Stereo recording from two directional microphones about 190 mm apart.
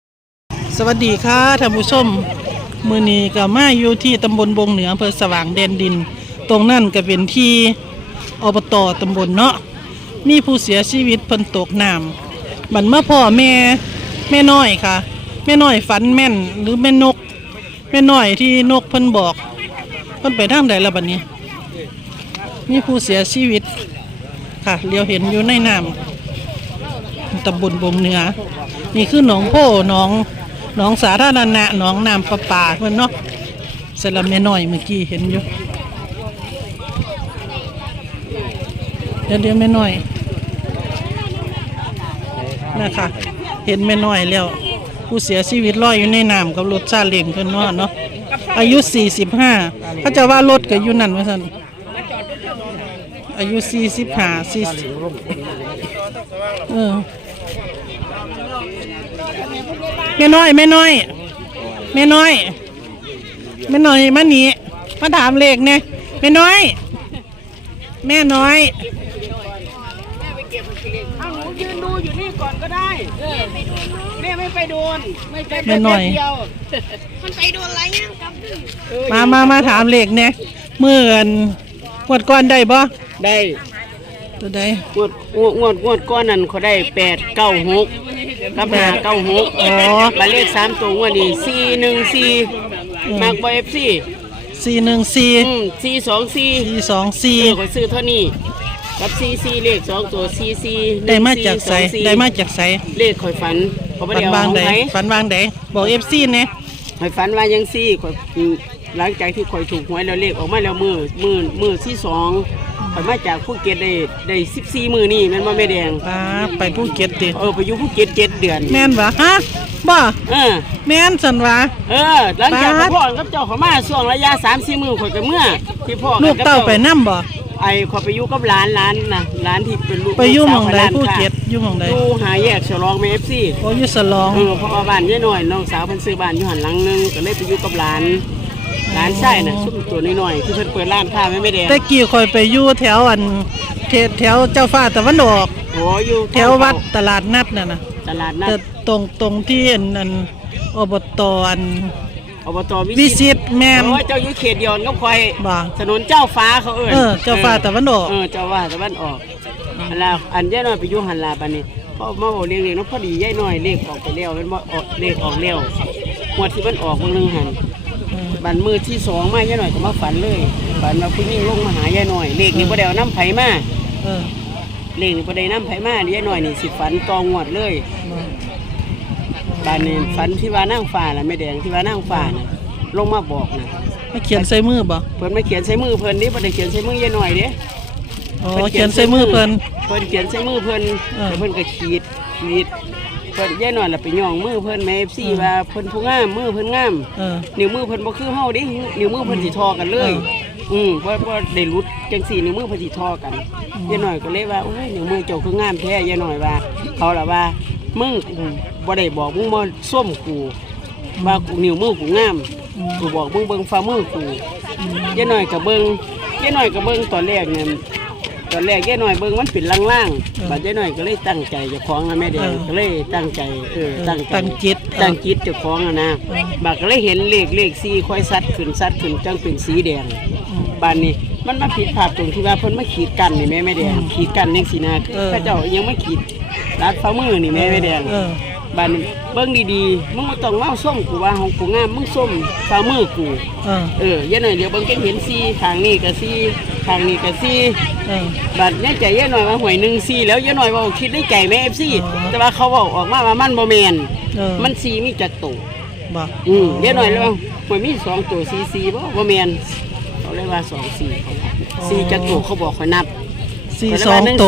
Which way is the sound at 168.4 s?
5° right (ahead or behind).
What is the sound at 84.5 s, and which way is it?
Speech, 25° right (ahead or behind).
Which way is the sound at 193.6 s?
20° right (ahead or behind).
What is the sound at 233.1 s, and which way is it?
Speech, 25° right (ahead or behind).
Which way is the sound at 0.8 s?
5° left (ahead or behind).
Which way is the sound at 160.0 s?
15° right (ahead or behind).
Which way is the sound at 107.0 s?
15° right (ahead or behind).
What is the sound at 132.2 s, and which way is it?
Speech, 5° right (ahead or behind).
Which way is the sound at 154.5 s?
10° right (ahead or behind).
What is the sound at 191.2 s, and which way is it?
Speech, 10° right (ahead or behind).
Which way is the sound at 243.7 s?
20° right (ahead or behind).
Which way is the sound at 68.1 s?
10° right (ahead or behind).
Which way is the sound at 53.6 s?
15° right (ahead or behind).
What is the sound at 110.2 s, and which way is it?
Speech, 10° right (ahead or behind).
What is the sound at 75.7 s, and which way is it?
Speech, 5° right (ahead or behind).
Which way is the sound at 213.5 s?
20° right (ahead or behind).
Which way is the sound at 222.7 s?
25° right (ahead or behind).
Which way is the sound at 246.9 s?
20° right (ahead or behind).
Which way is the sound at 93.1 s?
10° right (ahead or behind).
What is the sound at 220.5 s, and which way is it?
Speech, 20° right (ahead or behind).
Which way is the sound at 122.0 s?
10° right (ahead or behind).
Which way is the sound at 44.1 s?
10° right (ahead or behind).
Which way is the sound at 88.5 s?
10° right (ahead or behind).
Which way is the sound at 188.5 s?
10° right (ahead or behind).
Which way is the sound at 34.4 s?
15° right (ahead or behind).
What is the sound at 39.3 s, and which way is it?
Speech, 20° right (ahead or behind).